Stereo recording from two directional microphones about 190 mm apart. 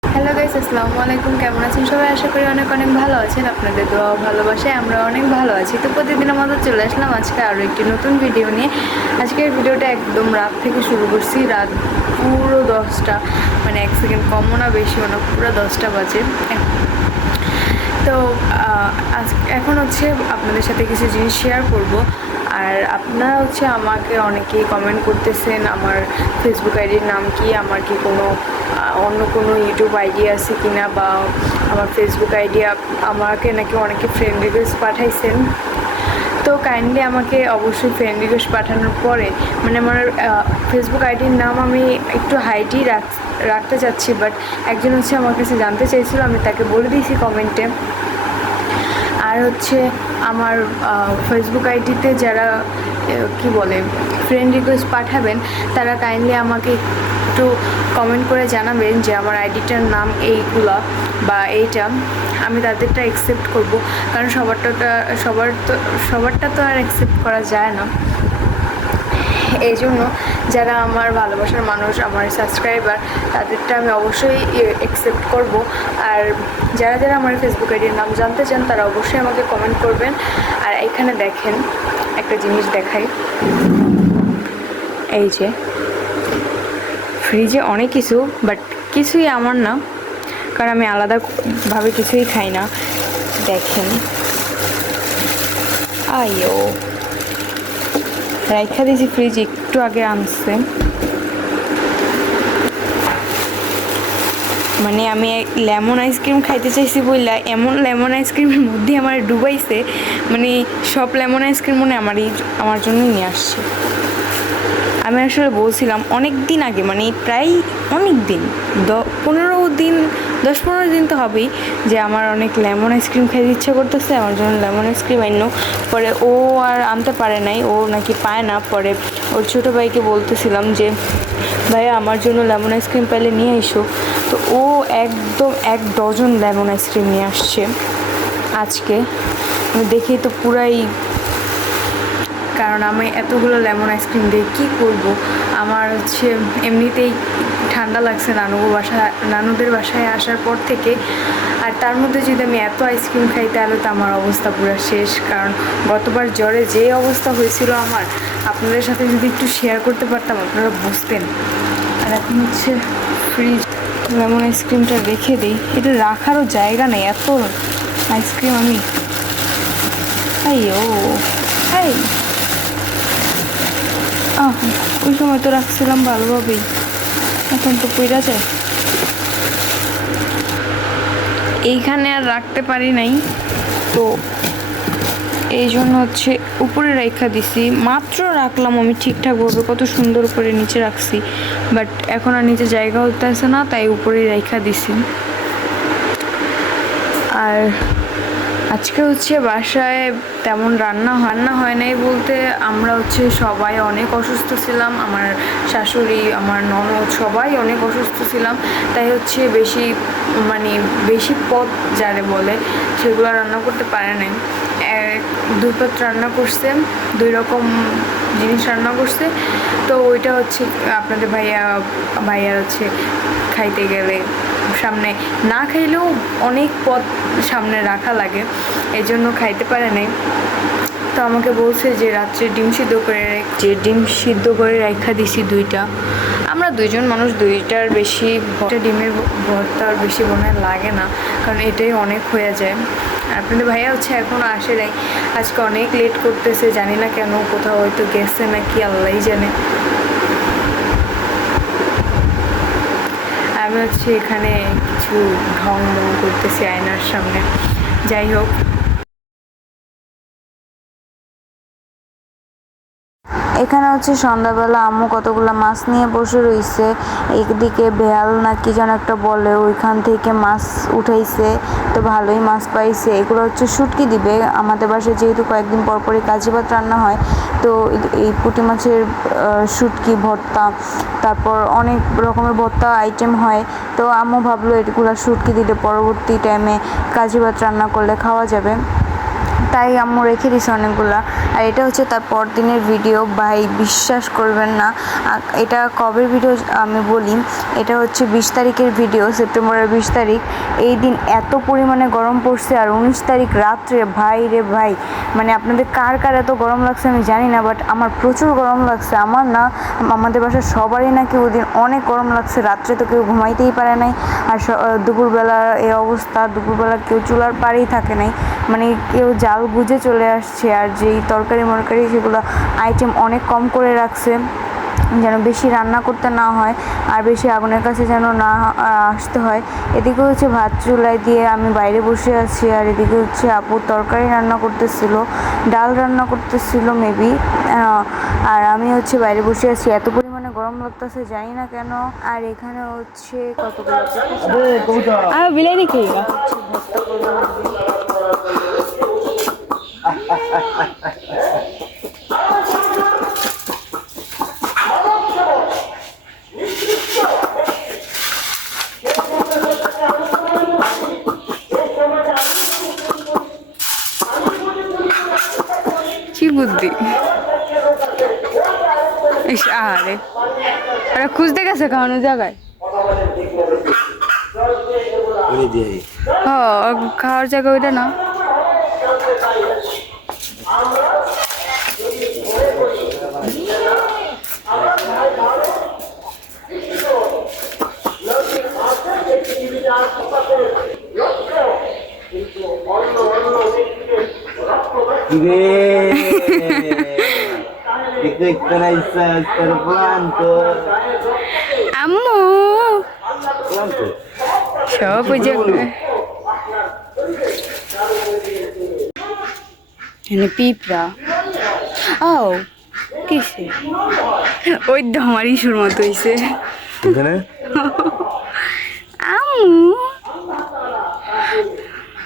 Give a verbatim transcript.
Hello guys, আসসালামু আলাইকুম। কেমন আছেন সবাই? আশা করি অনেক অনেক ভালো আছেন। আপনাদের দোয়া ও ভালোবাসায় আমরা অনেক ভালো আছি। তো প্রতিদিনের মতো চলে আসলাম আজকে আরও একটি নতুন ভিডিও নিয়ে। আজকের ভিডিওটা একদম রাত থেকে শুরু করছি, রাত পুরো দশটা, মানে এক সেকেন্ড কমও না বেশিও না, পুরো দশটা বাজে। তো আজ এখন হচ্ছে আপনাদের সাথে কিছু জিনিস শেয়ার করব। আর আপনারা হচ্ছে আমাকে অনেকেই কমেন্ট করতেছেন আমার ফেসবুক আইডির নাম কি, আমার কি কোনো অন্য কোনো ইউটিউব আইডি আছে কি না, বা আমার ফেসবুক আইডি আমাকে নাকি অনেকে ফ্রেন্ড রিকোয়েস্ট পাঠাইছেন। তো কাইন্ডলি আমাকে অবশ্যই ফ্রেন্ড রিকোয়েস্ট পাঠানোর পরে মানে আমার ফেসবুক আইডির নাম আমি একটু হাইটই রাখ রাখতে চাচ্ছি, বাট একজন হচ্ছে আমার কাছে জানতে চাইছিল, আমি তাকে বলে দিয়েছি কমেন্টে। আর হচ্ছে আমার ফেসবুক আইডিতে যারা কি বলে ফ্রেন্ড রিকোয়েস্ট পাঠাবেন তারা কাইন্ডলি আমাকে একটু কমেন্ট করে জানাবেন যে আমার আইডিটার নাম এইগুলা বা এইটা, আমি তাদেরটা অ্যাকসেপ্ট করব। কারণ সবারটা সবার তো সবারটা তো আর অ্যাকসেপ্ট করা যায় না। এই জন্য যারা আমার ভালোবাসার মানুষ, আমার সাবস্ক্রাইবার, তাদেরটা আমি অবশ্যই অ্যাকসেপ্ট করব। আর যারা যারা আমার ফেসবুক আইডির নাম জানতে চান তারা অবশ্যই আমাকে কমেন্ট করবেন। আর এখানে দেখেন একটা জিনিস দেখাই, এই যে ফ্রিজে অনেক কিছু, বাট কিছুই আমার না, কারণ আমি আলাদাভাবে কিছুই খাই না। দেখেন আইও রাইখা দিয়েছি ফ্রিজ, একটু আগে আনছে। মানে আমি লেমন আইসক্রিম খাইতে চাইছি বললা এমন লেমন আইসক্রিমের মধ্যে আমার ডুবাইছে, মানে সব লেমন আইসক্রিম মনে আমারই আমার জন্যই নিয়ে আসছে। আমি আসলে বলছিলাম অনেক দিন আগে, মানে প্রায় অনেক দিন, দ পনেরো দিন দশ পনেরো দিন তো হবেই, যে আমার অনেক লেমন আইসক্রিম খাইতে ইচ্ছা করতেছে, আমার জন্য লেমন আইসক্রিম আইনো। পরে ও আর আনতে পারে নাই, ও নাকি পায় না। পরে ওর ছোটো ভাইকে বলতেছিলাম যে ভাইয়া আমার জন্য লেমন আইসক্রিম পাইলে নিয়ে এসো। তো ও একদম এক ডজন লেমন আইসক্রিম নিয়ে আসছে আজকে। আমি দেখেই তো পুরাই, কারণ আমি এতগুলো লেমন আইসক্রিম দিয়ে কী করব। আমার হচ্ছে এমনিতেই ঠান্ডা লাগছে নানু বাসায় নানুদের বাসায় আসার পর থেকে, আর তার মধ্যে যদি আমি এত আইসক্রিম খাই তাহলে তো আমার অবস্থা পুরো শেষ। কারণ গতবার জ্বরে যে অবস্থা হয়েছিল আমার, আপনাদের সাথে যদি একটু শেয়ার করতে পারতাম আপনারা বুঝতেন। আর এখন হচ্ছে ফ্রিজ লেমন আইসক্রিমটা রেখে দিই, এটা রাখারও জায়গা নেই, এত আইসক্রিম আমি আইও হাই আহ ওই সময় তো রাখছিলাম ভালোভাবেই, এখন তো পইরা যায়। এইখানে আর রাখতে পারি নাই, তো এই জন্য হচ্ছে উপরে রেখা দিছি। মাত্র রাখলাম আমি ঠিকঠাকভাবে, কত সুন্দর করে নিচে রাখছি, বাট এখন আর নিচে জায়গা হতে আসে না, তাই উপরে রেখা দিছি। আর আজকে হচ্ছে বাসায় তেমন রান্না রান্না হয় নাই বলতে, আমরা হচ্ছে সবাই অনেক অসুস্থ ছিলাম, আমার শাশুড়ি, আমার ননদ সবাই অনেক অসুস্থ ছিলাম, তাই হচ্ছে বেশি মানে বেশি পদ যারে বলে সেগুলো রান্না করতে পারে নাই। দুই পাত রান্না করছে, দুই রকম জিনিস রান্না করছে। তো ওইটা হচ্ছে আপনাদের ভাইয়া ভাইয়ার হচ্ছে খাইতে গেলে সামনে না খাইলেও অনেক পদ সামনে রাখা লাগে, এই জন্য খাইতে পারে নাই। তো আমাকে বলছে যে রাত্রে ডিম সিদ্ধ করে যে ডিম সিদ্ধ করে রেখা দিছি দুইটা, আমরা দুইজন মানুষ দুইটার বেশি ডিমের ভর্তা আর বেশি বোনার লাগে না, কারণ এটাই অনেক হয়ে যায়। আপনাদের ভাইয়া হচ্ছে এখনও আসে নাই, আজকে অনেক লেট করতেছে, জানি না কেন, কোথাও হয়তো গেছে নাকি আল্লাহই জানে। আমি হচ্ছে এখানে কিছু ঢং ঢং করতেছি আয়নার সামনে। যাই হোক, এখানে হচ্ছে সন্ধ্যাবেলা আম্মু কতগুলো মাছ নিয়ে বসে রয়েছে, একদিকে ভেয়াল না কি যেন একটা বলে, ওইখান থেকে মাছ উঠাইছে, তো ভালোই মাছ পাইছে। এগুলো হচ্ছে শুটকি দিবে, আমাদের বাসায় যেহেতু কয়েকদিন পর পরই কাজি ভাত রান্না হয়, তো এই পুঁটি মাছের শুটকি ভর্তা, তারপর অনেক রকমের ভর্তা আইটেম হয়। তো আম্মু ভাবলো এগুলো শুটকি দিলে পরবর্তী টাইমে কাজি ভাত রান্না করলে খাওয়া যাবে, তাই আম্মু রেখে দিছে অনেকগুলা। আর এটা হচ্ছে তার পরদিনের ভিডিও, ভাই বিশ্বাস করবেন না, এটা কবের ভিডিও আমি বলি, এটা হচ্ছে বিশ তারিখের ভিডিও, সেপ্টেম্বরের বিশ তারিখ। এই দিন এত পরিমাণে গরম পড়ছে, আর উনিশ তারিখ রাত্রে ভাই রে ভাই, মানে আপনাদের কার কার এত গরম লাগছে আমি জানি না, বাট আমার প্রচুর গরম লাগছে। আমার না, আমাদের বাসার সবারই নাকি ওই দিন অনেক গরম লাগছে, রাত্রে তো কেউ ঘুমাইতেই পারে নাই। আর দুপুরবেলা এই অবস্থা, দুপুরবেলা কেউ চুলার পাড়েই থাকে নাই, মানে কেউ জাল বুঝে চলে আসছে, আর যেই তরকারি মরকারি সেগুলো আইটেম অনেক কম করে রাখছে, যেন বেশি রান্না করতে না হয় আর বেশি আগুনের কাছে যেন না আসতে হয়। এদিকে হচ্ছে ভাত চুলায় দিয়ে আমি বাইরে বসে আছি, আর এদিকে হচ্ছে আপু তরকারি রান্না করতেছিল, ডাল রান্না করতেছিল মেবি, আর আমি হচ্ছে বাইরে বসে আছি। এত পরিমাণে গরম লাগতেছে জানি না কেন। আর এখানে হচ্ছে কতগুলো বিলাই দেখি ভর্তা করবো। কি বুদ্ধি, আরে ওরা খুঁজতে গেছে খাওয়ানো জায়গায়, খাওয়ার জায়গা ওইটা না। আম্মু সব পিঁপড়া, ও কিসে ওই তো আমার ইস্যুর মতো হইছে। আম্মু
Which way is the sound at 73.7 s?
Centre (ahead or behind).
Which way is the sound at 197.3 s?
15° left (ahead or behind).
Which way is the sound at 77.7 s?
Centre (ahead or behind).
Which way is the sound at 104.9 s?
Centre (ahead or behind).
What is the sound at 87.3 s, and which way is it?
Speech, 10° left (ahead or behind).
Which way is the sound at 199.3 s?
Centre (ahead or behind).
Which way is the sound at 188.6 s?
10° right (ahead or behind).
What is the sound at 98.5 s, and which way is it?
Speech, centre (ahead or behind).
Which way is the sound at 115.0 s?
Centre (ahead or behind).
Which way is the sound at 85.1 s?
10° left (ahead or behind).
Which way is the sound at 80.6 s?
Centre (ahead or behind).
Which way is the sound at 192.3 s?
Centre (ahead or behind).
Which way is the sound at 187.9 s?
35° right (ahead or behind).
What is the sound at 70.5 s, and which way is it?
Speech, centre (ahead or behind).